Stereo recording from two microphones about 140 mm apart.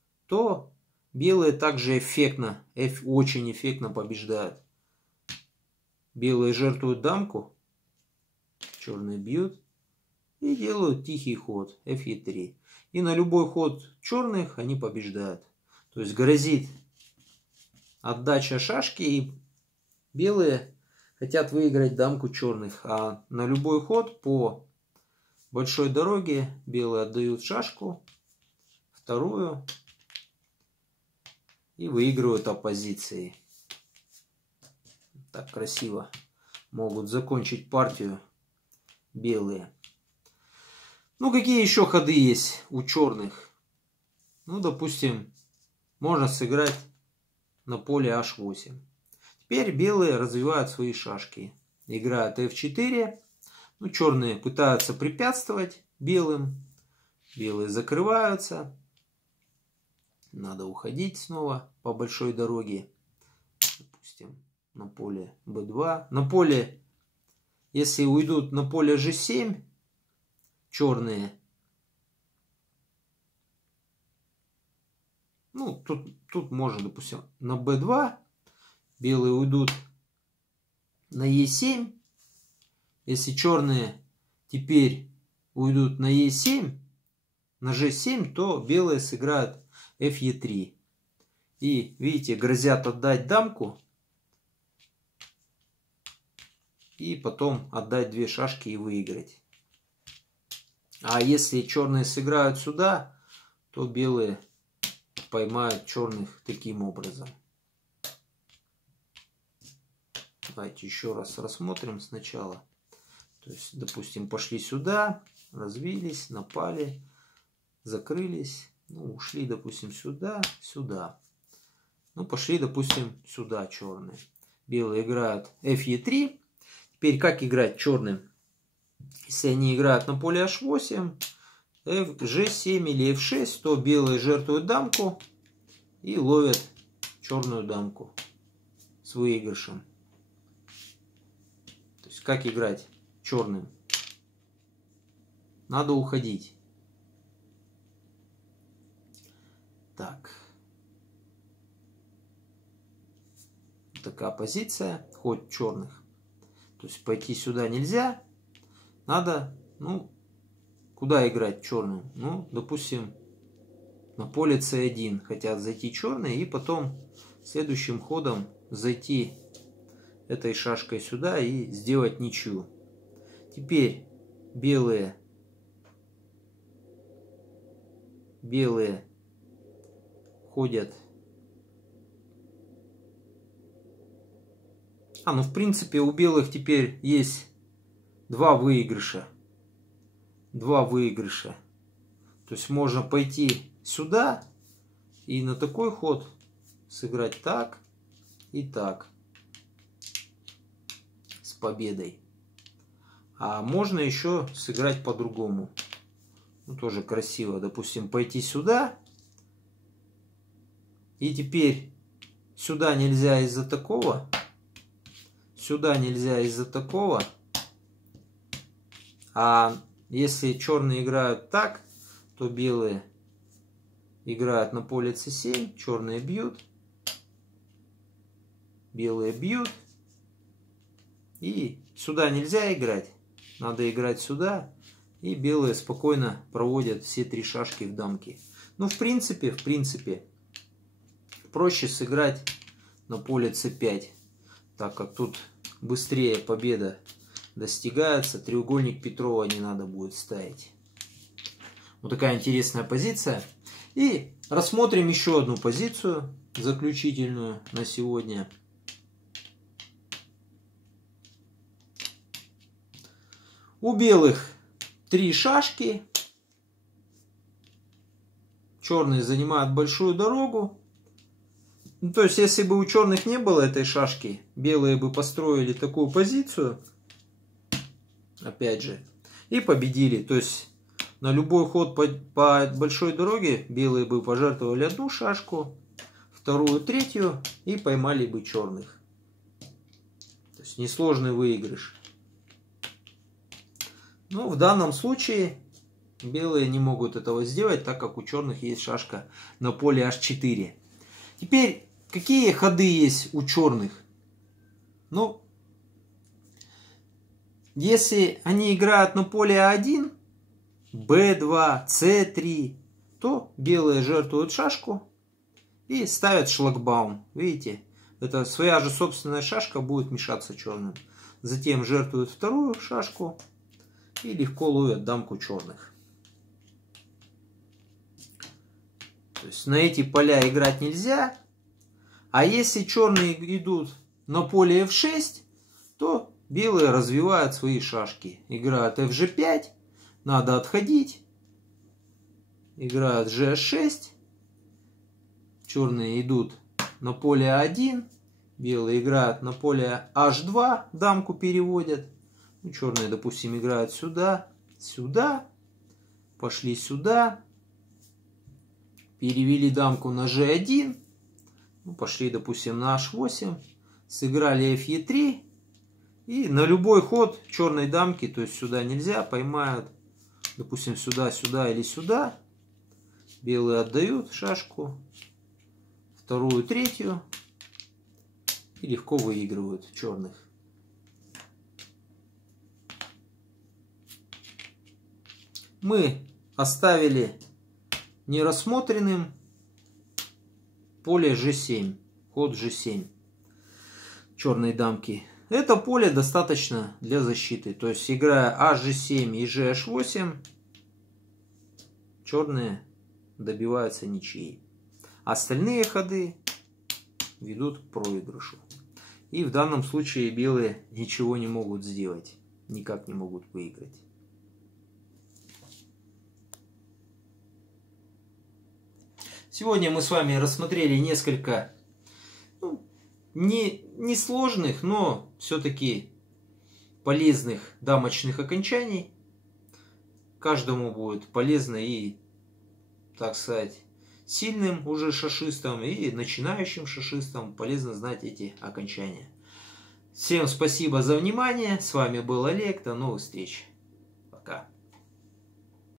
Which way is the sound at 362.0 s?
20° right (ahead or behind).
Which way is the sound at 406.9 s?
5° left (ahead or behind).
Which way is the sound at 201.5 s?
25° right (ahead or behind).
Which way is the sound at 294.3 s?
20° right (ahead or behind).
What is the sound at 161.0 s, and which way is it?
Speech, 20° right (ahead or behind).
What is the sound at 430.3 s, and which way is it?
Speech, 10° right (ahead or behind).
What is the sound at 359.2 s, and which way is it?
Speech, 25° right (ahead or behind).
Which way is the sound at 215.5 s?
20° right (ahead or behind).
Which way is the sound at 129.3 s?
15° right (ahead or behind).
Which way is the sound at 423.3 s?
10° right (ahead or behind).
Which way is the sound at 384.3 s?
10° left (ahead or behind).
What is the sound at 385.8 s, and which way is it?
Speech, 25° right (ahead or behind).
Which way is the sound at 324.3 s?
30° right (ahead or behind).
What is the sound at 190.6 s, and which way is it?
Speech, 15° right (ahead or behind).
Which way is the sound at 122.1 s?
25° right (ahead or behind).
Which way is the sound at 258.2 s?
30° right (ahead or behind).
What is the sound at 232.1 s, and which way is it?
Speech, 20° right (ahead or behind).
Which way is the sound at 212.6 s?
20° right (ahead or behind).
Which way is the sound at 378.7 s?
30° right (ahead or behind).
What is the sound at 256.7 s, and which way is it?
Speech, 40° right (ahead or behind).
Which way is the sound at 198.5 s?
25° right (ahead or behind).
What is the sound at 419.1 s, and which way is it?
Speech, 5° right (ahead or behind).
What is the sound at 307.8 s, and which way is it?
Speech, 30° right (ahead or behind).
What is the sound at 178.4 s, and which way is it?
Speech, 15° right (ahead or behind).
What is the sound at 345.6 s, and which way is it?
Speech, 25° right (ahead or behind).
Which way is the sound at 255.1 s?
25° right (ahead or behind).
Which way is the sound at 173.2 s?
15° right (ahead or behind).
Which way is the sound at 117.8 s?
20° right (ahead or behind).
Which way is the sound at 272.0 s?
15° right (ahead or behind).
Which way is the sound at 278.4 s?
25° right (ahead or behind).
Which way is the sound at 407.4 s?
20° right (ahead or behind).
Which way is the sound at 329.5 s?
25° right (ahead or behind).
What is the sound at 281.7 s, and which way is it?
Speech, 20° right (ahead or behind).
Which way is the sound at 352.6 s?
25° right (ahead or behind).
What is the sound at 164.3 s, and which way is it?
Speech, 15° right (ahead or behind).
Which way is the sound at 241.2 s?
25° right (ahead or behind).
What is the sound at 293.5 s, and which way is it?
Finger snapping, 5° right (ahead or behind).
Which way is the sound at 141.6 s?
25° right (ahead or behind).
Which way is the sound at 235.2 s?
20° right (ahead or behind).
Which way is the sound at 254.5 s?
35° right (ahead or behind).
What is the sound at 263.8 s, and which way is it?
Speech, 40° right (ahead or behind).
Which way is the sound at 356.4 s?
20° right (ahead or behind).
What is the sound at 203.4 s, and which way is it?
Speech, 20° right (ahead or behind).